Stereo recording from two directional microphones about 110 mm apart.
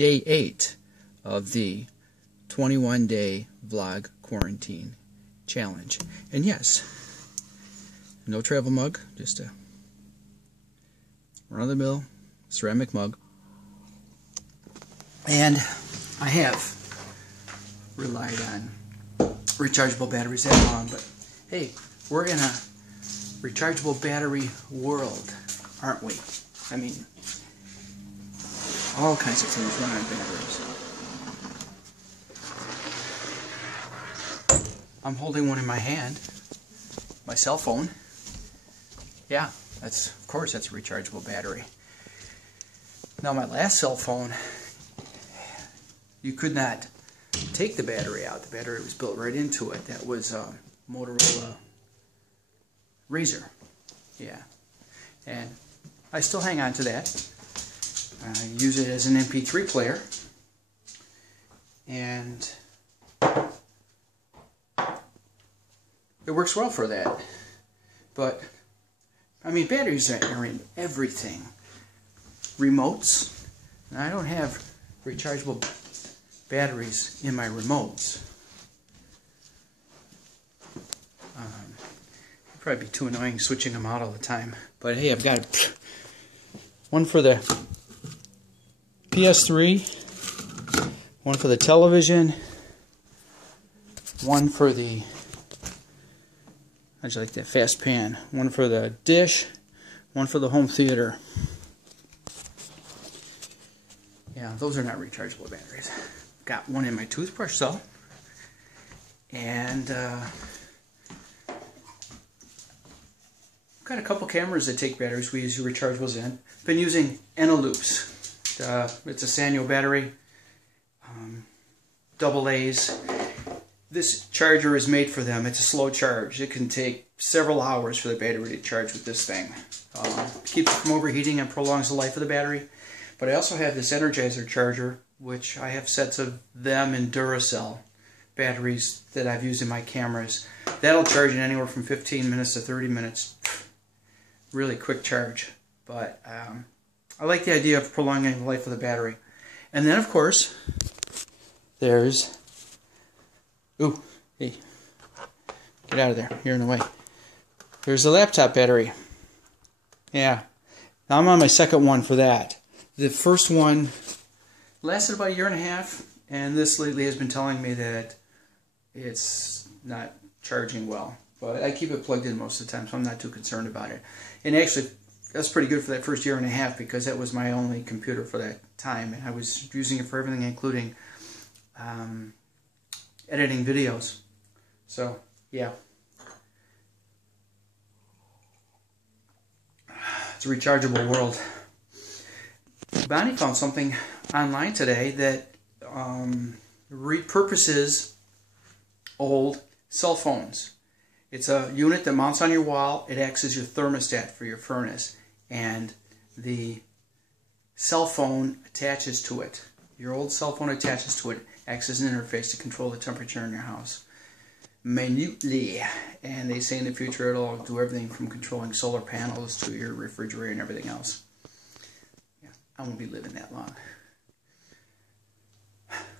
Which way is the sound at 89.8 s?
50° left (ahead or behind).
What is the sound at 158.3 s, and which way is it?
Speech, 50° left (ahead or behind).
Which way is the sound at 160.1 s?
35° left (ahead or behind).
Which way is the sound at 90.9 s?
50° left (ahead or behind).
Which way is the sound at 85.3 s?
90° left.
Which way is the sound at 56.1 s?
15° left (ahead or behind).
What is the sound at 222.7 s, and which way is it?
Speech, 20° left (ahead or behind).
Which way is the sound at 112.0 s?
10° right (ahead or behind).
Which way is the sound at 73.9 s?
20° left (ahead or behind).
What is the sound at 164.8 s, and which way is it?
Speech, 30° left (ahead or behind).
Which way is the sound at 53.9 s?
5° left (ahead or behind).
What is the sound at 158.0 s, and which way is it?
Speech, 60° left (ahead or behind).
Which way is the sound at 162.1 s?
55° left (ahead or behind).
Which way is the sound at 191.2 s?
20° left (ahead or behind).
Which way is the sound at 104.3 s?
35° left (ahead or behind).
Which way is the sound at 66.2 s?
20° left (ahead or behind).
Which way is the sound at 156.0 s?
50° left (ahead or behind).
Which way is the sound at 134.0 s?
15° left (ahead or behind).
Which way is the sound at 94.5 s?
35° left (ahead or behind).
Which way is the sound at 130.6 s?
15° left (ahead or behind).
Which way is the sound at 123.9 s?
15° left (ahead or behind).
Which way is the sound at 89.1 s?
55° left (ahead or behind).